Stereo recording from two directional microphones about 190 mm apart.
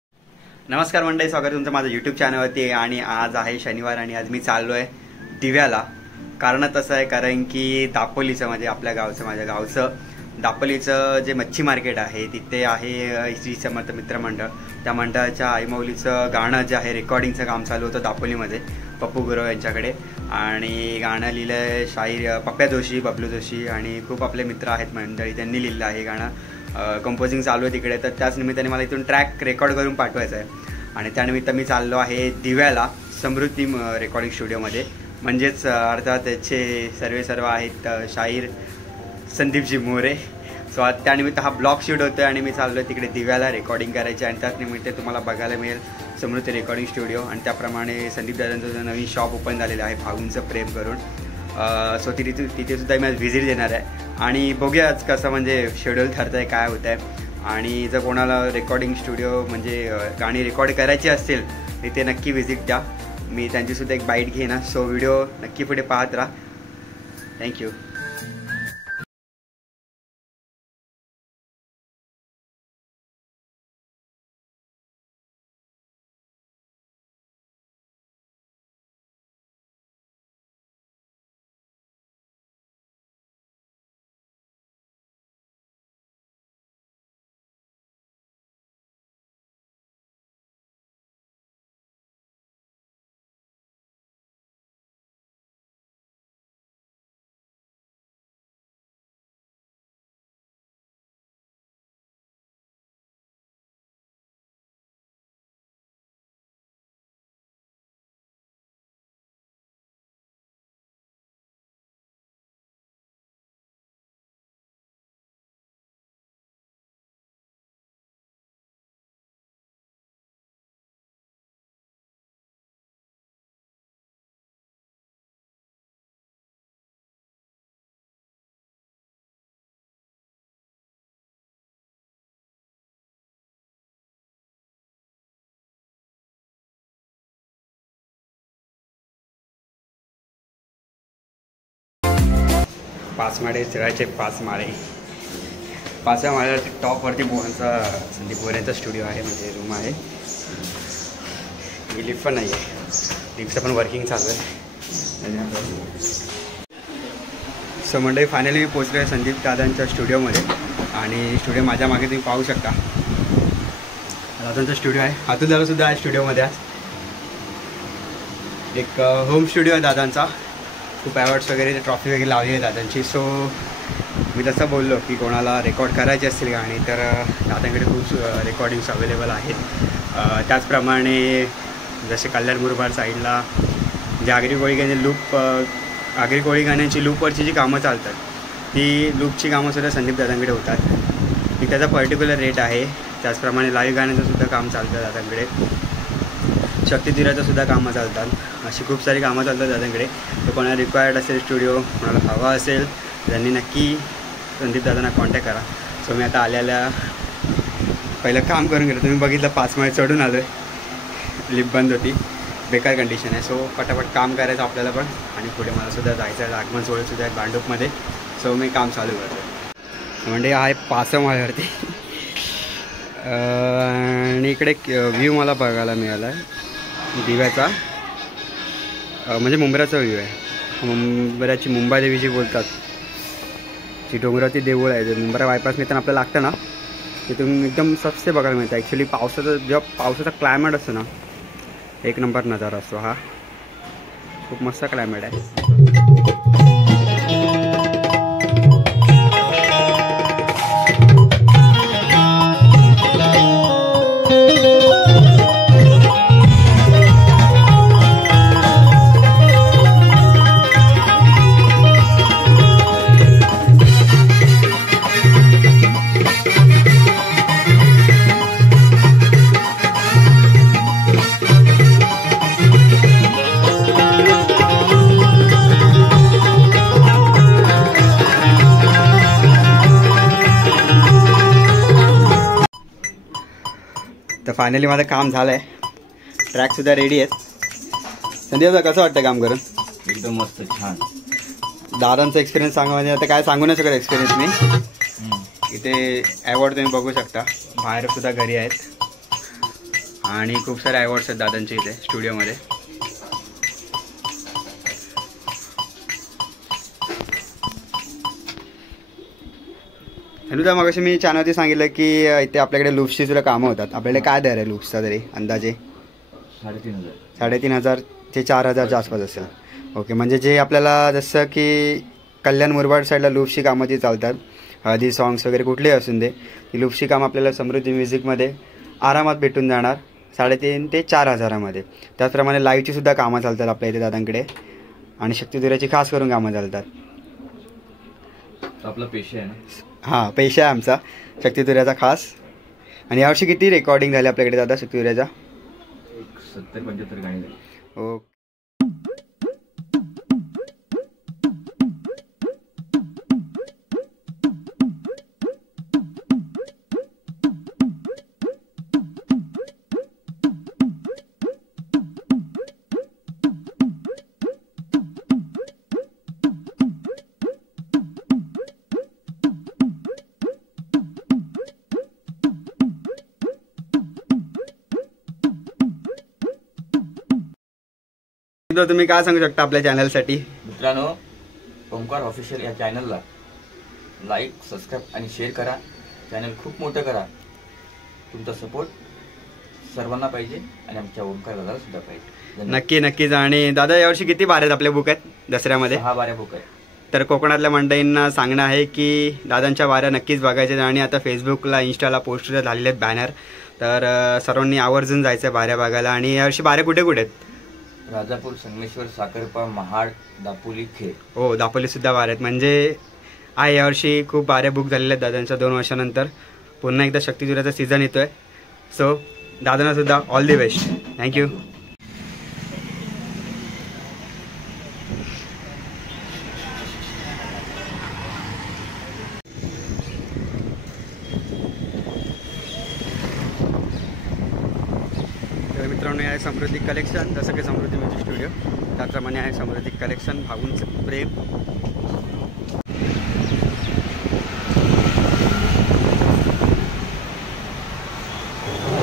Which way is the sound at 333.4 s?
Centre (ahead or behind).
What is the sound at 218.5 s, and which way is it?
Speech, 5° right (ahead or behind).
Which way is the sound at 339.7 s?
20° right (ahead or behind).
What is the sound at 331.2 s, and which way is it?
Speech, 5° right (ahead or behind).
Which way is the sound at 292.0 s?
40° right (ahead or behind).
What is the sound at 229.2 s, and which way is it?
Speech, 10° right (ahead or behind).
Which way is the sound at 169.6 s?
5° left (ahead or behind).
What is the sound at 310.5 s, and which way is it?
Speech, centre (ahead or behind).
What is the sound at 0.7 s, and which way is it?
Speech, 5° right (ahead or behind).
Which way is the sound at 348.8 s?
10° right (ahead or behind).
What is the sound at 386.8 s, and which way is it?
A man's voice, 15° right (ahead or behind).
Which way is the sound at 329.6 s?
10° right (ahead or behind).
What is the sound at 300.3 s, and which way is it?
Speech, 5° right (ahead or behind).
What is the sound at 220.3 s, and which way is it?
Speech, 5° right (ahead or behind).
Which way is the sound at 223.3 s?
5° right (ahead or behind).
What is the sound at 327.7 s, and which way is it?
Speech, centre (ahead or behind).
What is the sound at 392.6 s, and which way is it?
A man's voice, 10° right (ahead or behind).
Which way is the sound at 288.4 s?
30° right (ahead or behind).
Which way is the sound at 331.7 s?
20° right (ahead or behind).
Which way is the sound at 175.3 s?
5° right (ahead or behind).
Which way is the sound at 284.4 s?
15° right (ahead or behind).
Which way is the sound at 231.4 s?
10° right (ahead or behind).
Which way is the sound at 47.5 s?
5° right (ahead or behind).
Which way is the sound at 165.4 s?
5° left (ahead or behind).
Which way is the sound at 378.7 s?
10° right (ahead or behind).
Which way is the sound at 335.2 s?
25° right (ahead or behind).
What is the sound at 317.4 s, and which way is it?
Speech, 15° right (ahead or behind).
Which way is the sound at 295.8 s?
5° right (ahead or behind).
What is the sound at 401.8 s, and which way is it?
Speech, 5° right (ahead or behind).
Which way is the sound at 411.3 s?
5° right (ahead or behind).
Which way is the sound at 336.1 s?
10° right (ahead or behind).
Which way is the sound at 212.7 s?
5° right (ahead or behind).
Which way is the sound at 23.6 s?
5° right (ahead or behind).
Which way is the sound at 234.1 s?
15° right (ahead or behind).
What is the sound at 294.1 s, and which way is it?
Speech, 10° right (ahead or behind).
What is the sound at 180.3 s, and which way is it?
Speech, centre (ahead or behind).